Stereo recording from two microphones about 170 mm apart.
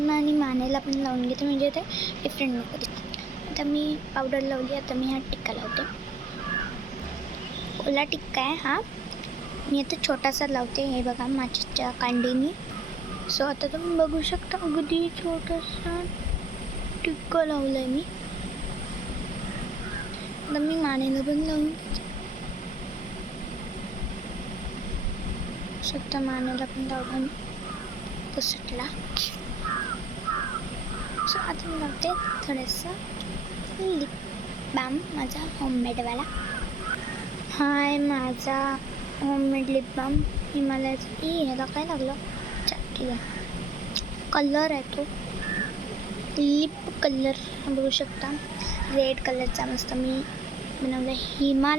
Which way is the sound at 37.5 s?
15° left (ahead or behind).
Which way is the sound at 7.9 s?
10° left (ahead or behind).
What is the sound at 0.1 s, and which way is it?
A child's voice, 15° left (ahead or behind).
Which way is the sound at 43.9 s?
15° left (ahead or behind).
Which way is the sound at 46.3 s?
5° left (ahead or behind).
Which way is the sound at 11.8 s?
15° left (ahead or behind).